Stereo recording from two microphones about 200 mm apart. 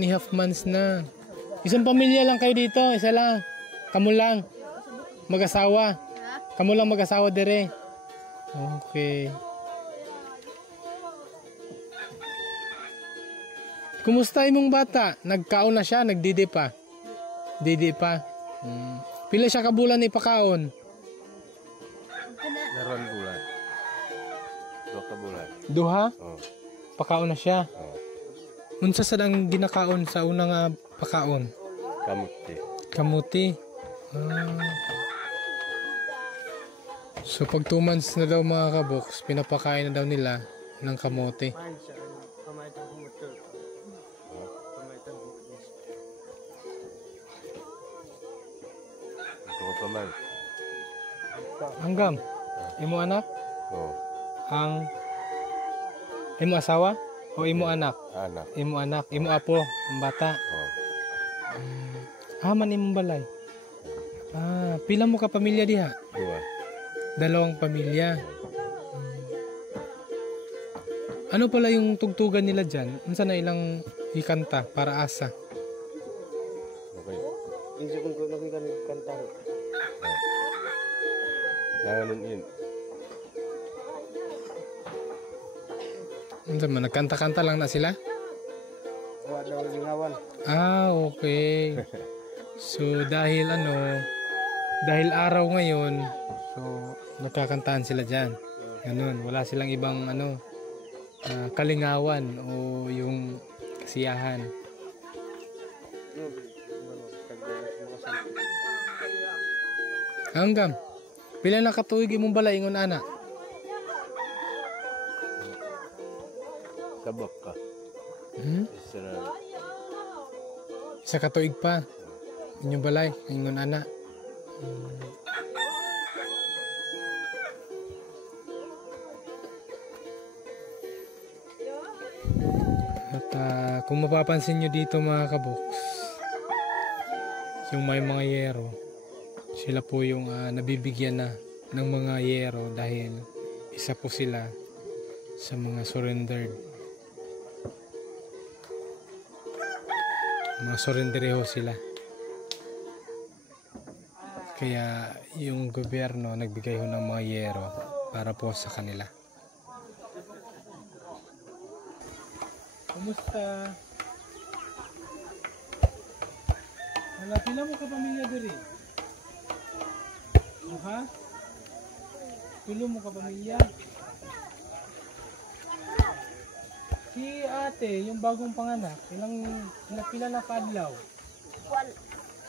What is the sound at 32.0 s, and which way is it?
Speech, 5° left (ahead or behind).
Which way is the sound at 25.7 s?
25° left (ahead or behind).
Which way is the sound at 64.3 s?
50° left (ahead or behind).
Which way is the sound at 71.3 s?
60° left (ahead or behind).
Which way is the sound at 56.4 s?
45° left (ahead or behind).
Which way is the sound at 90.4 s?
60° left (ahead or behind).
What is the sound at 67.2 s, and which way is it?
Speech, 60° left (ahead or behind).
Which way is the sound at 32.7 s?
60° left (ahead or behind).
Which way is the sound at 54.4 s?
35° left (ahead or behind).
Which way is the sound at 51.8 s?
35° left (ahead or behind).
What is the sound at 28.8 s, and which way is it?
Speech, 60° left (ahead or behind).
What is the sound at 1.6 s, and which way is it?
Speech, 45° left (ahead or behind).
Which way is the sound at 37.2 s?
60° left (ahead or behind).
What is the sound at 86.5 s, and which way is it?
Speech, 65° left (ahead or behind).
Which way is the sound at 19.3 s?
50° left (ahead or behind).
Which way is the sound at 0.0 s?
55° left (ahead or behind).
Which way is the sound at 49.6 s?
10° right (ahead or behind).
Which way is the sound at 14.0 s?
45° left (ahead or behind).